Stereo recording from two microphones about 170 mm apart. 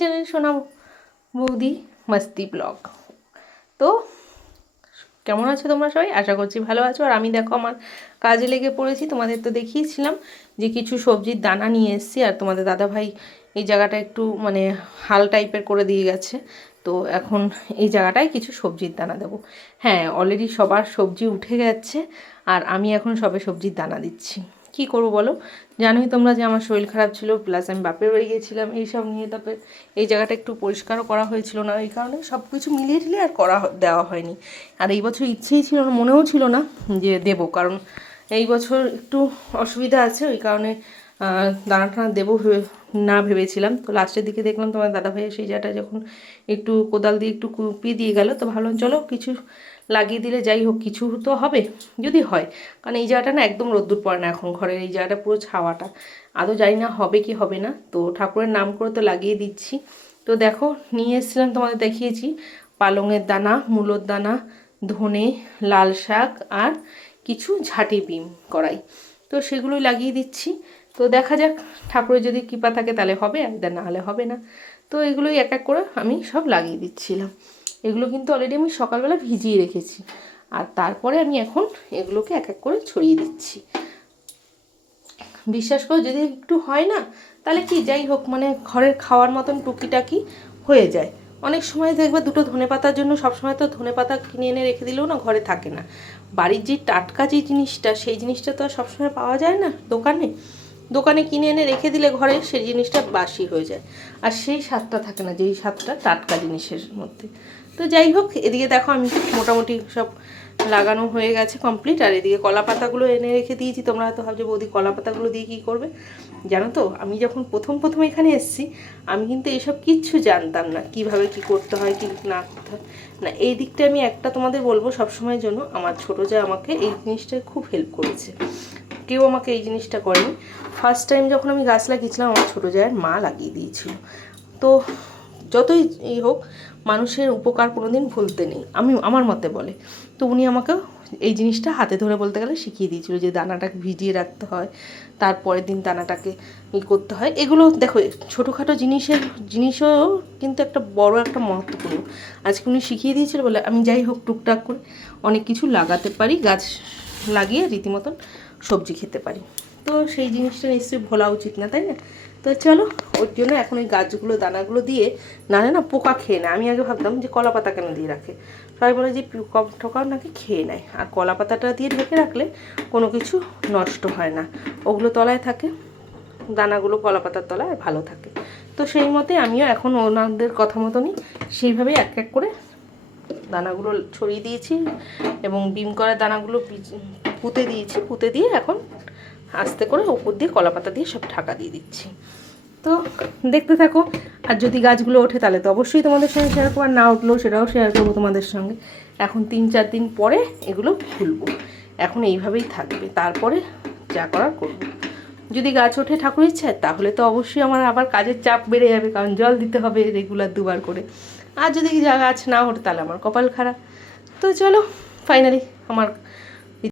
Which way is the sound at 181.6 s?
10° right (ahead or behind).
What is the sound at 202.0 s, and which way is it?
A woman's voice, 5° right (ahead or behind).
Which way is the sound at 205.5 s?
10° right (ahead or behind).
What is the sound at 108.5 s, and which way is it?
A woman's voice, centre (ahead or behind).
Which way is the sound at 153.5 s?
Centre (ahead or behind).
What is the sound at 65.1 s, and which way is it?
Speech, 5° right (ahead or behind).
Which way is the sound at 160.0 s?
35° left (ahead or behind).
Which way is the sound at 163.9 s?
25° left (ahead or behind).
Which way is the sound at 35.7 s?
25° right (ahead or behind).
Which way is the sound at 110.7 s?
5° right (ahead or behind).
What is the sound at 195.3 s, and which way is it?
Speech, 15° right (ahead or behind).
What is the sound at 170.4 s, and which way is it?
Speech, 5° left (ahead or behind).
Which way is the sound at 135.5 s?
Centre (ahead or behind).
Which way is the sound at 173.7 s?
5° left (ahead or behind).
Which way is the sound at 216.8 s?
5° left (ahead or behind).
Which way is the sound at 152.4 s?
Centre (ahead or behind).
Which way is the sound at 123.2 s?
10° left (ahead or behind).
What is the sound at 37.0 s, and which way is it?
Speech, 10° right (ahead or behind).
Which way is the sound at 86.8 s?
5° right (ahead or behind).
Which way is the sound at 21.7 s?
Centre (ahead or behind).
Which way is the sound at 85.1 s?
5° right (ahead or behind).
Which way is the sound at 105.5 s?
10° right (ahead or behind).